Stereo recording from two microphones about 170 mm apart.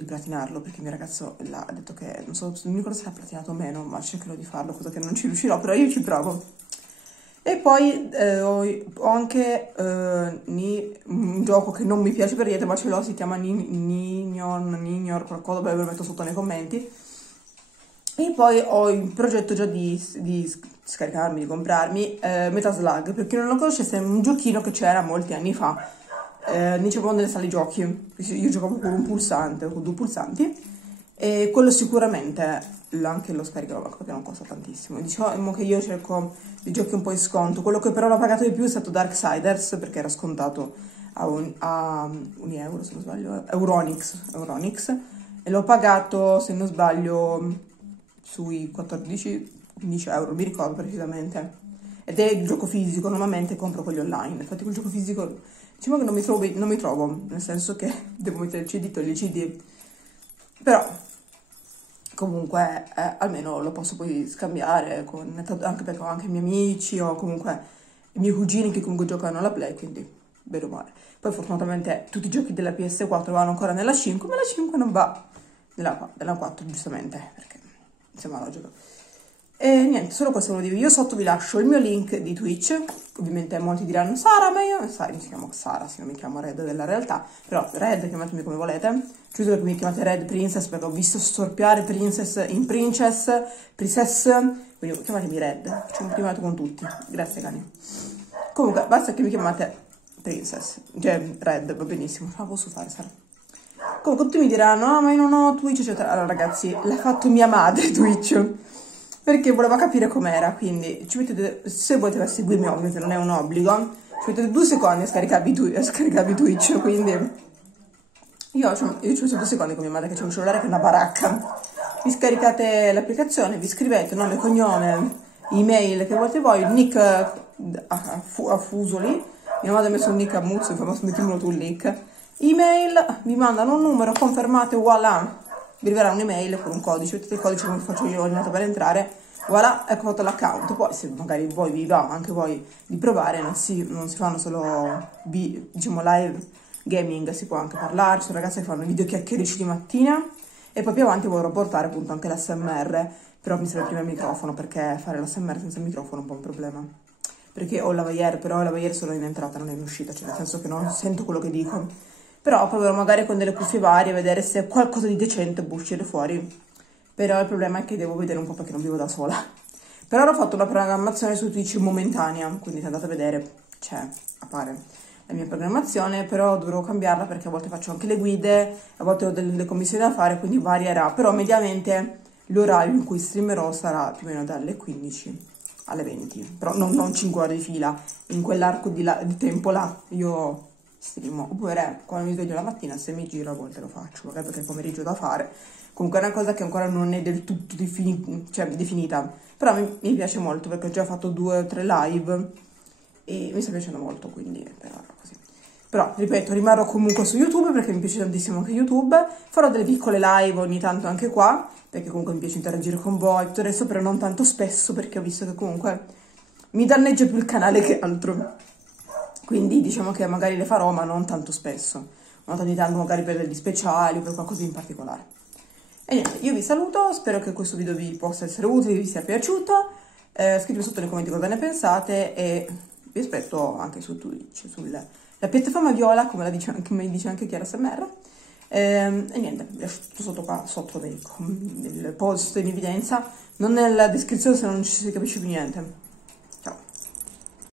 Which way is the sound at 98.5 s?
Centre (ahead or behind).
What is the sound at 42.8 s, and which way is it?
Speech, centre (ahead or behind).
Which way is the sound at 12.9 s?
Centre (ahead or behind).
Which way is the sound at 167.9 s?
Centre (ahead or behind).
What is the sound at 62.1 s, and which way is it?
Speech, centre (ahead or behind).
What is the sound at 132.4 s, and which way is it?
Speech, centre (ahead or behind).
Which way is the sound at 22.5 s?
Centre (ahead or behind).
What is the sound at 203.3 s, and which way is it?
Speech, centre (ahead or behind).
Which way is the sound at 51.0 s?
20° left (ahead or behind).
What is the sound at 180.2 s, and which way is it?
Speech, centre (ahead or behind).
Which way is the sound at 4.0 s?
Centre (ahead or behind).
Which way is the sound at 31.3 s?
Centre (ahead or behind).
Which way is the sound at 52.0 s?
Centre (ahead or behind).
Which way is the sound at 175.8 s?
Centre (ahead or behind).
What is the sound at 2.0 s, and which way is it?
Speech, centre (ahead or behind).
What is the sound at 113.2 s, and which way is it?
Speech, centre (ahead or behind).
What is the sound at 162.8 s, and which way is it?
Speech, centre (ahead or behind).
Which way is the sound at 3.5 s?
10° left (ahead or behind).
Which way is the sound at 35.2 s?
Centre (ahead or behind).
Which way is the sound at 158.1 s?
Centre (ahead or behind).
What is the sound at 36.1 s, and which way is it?
Speech, 20° left (ahead or behind).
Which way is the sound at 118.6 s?
Centre (ahead or behind).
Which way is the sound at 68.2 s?
5° right (ahead or behind).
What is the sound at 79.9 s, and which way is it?
Speech, centre (ahead or behind).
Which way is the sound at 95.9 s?
Centre (ahead or behind).